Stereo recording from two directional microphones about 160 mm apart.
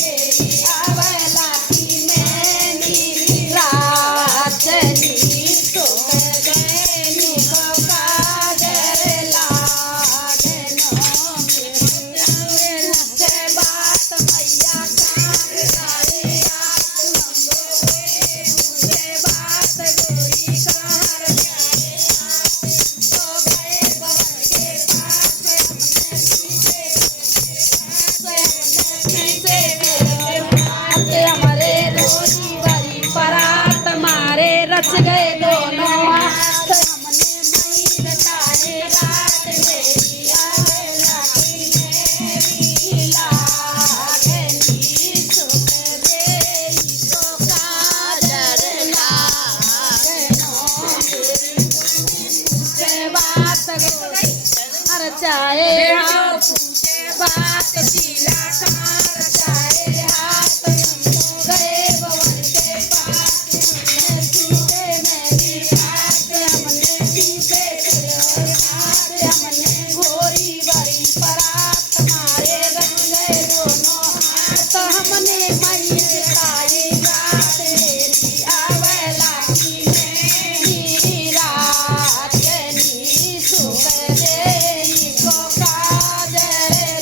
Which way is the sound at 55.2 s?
15° left (ahead or behind).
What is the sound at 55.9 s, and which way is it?
Female singing, 30° left (ahead or behind).